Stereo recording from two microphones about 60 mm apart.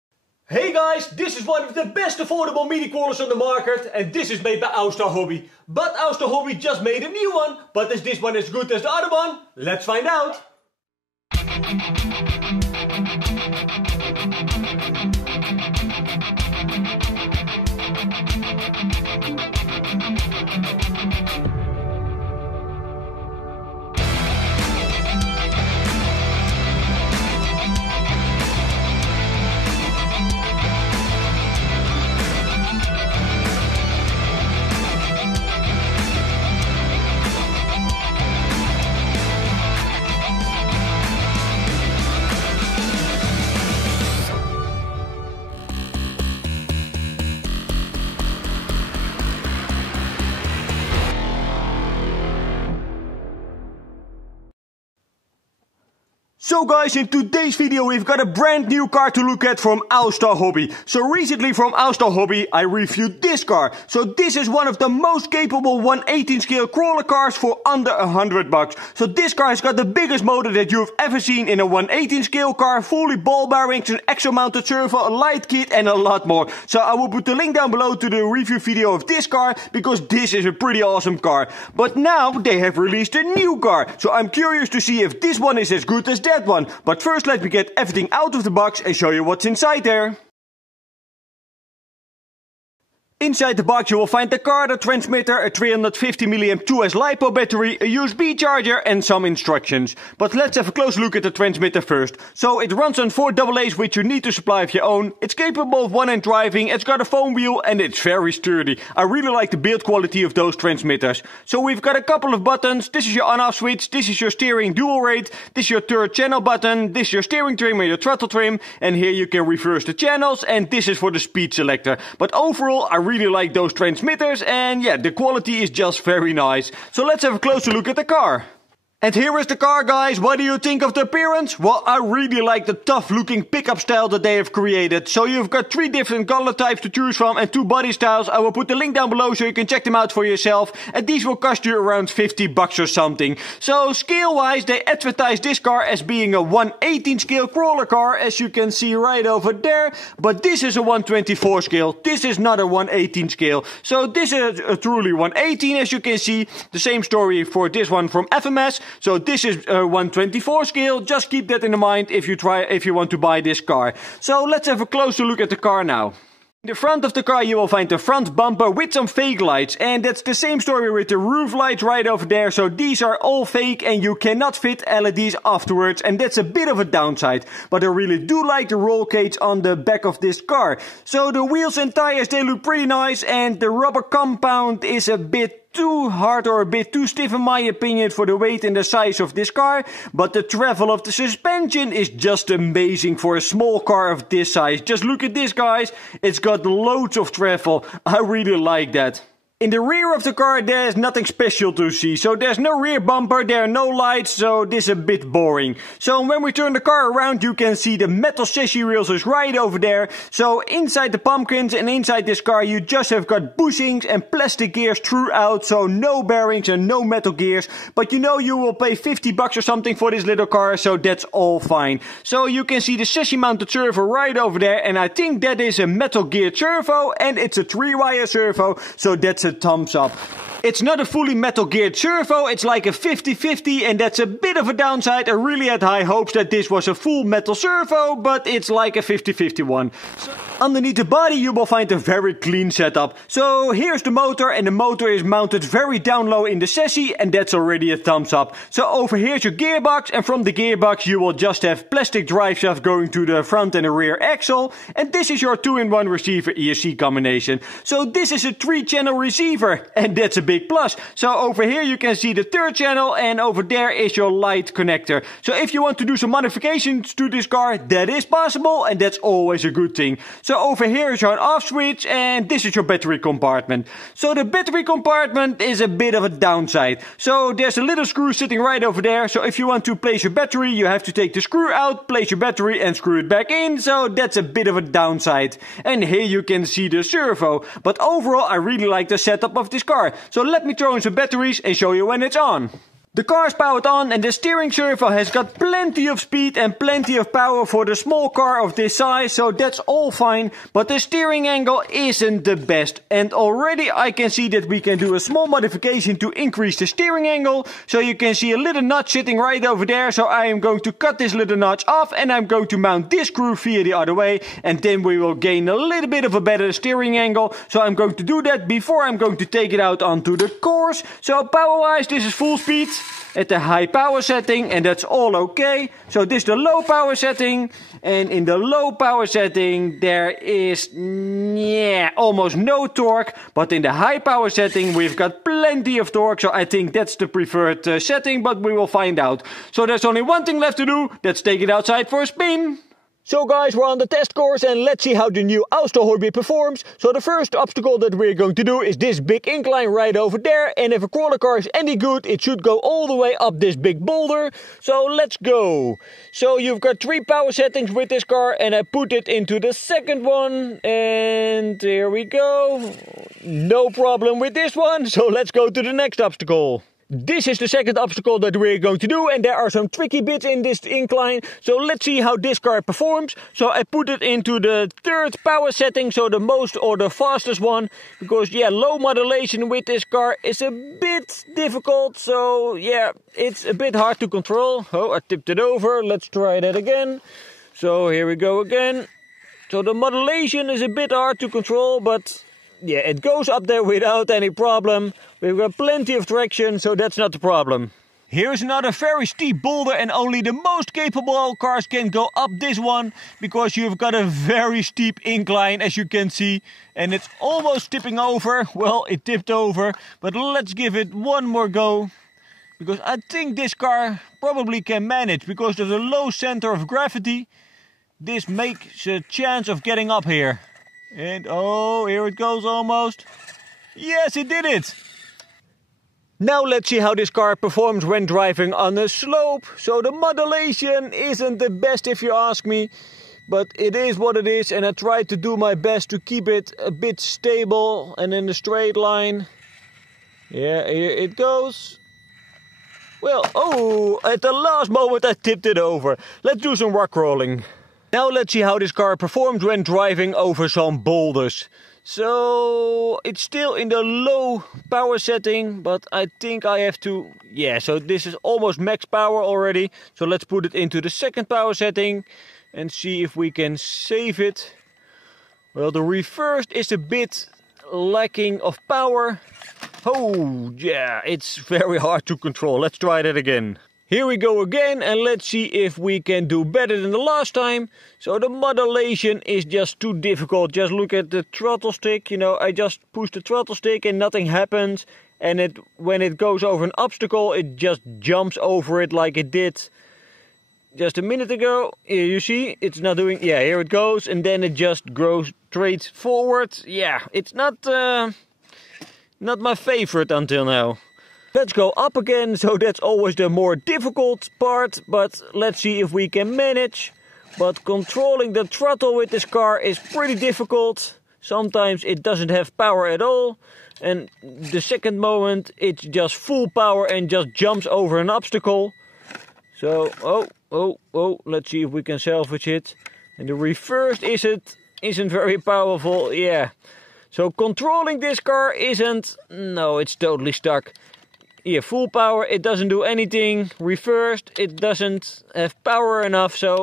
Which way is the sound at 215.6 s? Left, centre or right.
Left.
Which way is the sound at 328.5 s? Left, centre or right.
Left.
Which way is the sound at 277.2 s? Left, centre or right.
Left.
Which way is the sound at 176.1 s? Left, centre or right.
Left.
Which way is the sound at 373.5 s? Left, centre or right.
Left.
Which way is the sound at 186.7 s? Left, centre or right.
Left.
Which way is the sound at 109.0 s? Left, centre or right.
Left.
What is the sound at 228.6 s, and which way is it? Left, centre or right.
Speech, left.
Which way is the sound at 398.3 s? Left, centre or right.
Centre.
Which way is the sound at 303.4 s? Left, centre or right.
Centre.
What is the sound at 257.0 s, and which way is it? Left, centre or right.
Speech, centre.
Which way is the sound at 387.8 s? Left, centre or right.
Left.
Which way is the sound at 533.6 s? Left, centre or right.
Centre.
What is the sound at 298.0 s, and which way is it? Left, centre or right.
A man's voice, left.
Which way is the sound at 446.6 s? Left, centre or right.
Right.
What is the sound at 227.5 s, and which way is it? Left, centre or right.
Speech, left.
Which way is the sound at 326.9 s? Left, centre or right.
Left.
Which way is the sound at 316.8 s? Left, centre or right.
Centre.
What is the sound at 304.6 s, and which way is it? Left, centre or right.
Speech, left.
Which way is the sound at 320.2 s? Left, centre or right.
Left.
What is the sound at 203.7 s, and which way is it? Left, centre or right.
Speech, left.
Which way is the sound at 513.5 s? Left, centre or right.
Left.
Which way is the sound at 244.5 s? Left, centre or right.
Left.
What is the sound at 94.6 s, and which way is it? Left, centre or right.
Speech, left.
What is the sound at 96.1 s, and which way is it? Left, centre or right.
Speech, centre.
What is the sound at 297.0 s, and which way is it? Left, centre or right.
Speech, left.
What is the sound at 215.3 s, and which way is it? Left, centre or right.
Speech, left.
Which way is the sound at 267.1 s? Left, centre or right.
Left.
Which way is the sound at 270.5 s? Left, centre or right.
Left.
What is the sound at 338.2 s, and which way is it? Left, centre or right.
Speech, left.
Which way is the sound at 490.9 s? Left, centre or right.
Left.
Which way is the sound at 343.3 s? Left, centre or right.
Right.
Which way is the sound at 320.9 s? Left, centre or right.
Left.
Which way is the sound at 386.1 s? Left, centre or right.
Right.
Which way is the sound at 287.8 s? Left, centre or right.
Left.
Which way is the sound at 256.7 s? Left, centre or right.
Left.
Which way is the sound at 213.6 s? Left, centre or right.
Left.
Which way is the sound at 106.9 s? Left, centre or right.
Left.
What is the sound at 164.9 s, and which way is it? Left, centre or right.
Speech, left.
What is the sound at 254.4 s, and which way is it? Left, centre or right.
A man's voice, left.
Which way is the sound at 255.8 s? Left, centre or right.
Centre.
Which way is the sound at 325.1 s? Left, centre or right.
Left.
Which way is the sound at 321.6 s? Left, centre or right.
Left.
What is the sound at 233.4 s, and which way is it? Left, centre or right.
Speech, centre.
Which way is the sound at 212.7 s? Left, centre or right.
Left.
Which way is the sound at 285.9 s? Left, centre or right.
Centre.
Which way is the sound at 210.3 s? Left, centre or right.
Left.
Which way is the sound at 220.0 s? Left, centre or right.
Right.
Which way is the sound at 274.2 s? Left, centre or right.
Left.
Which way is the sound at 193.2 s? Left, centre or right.
Left.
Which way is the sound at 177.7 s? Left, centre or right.
Left.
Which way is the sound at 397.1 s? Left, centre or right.
Left.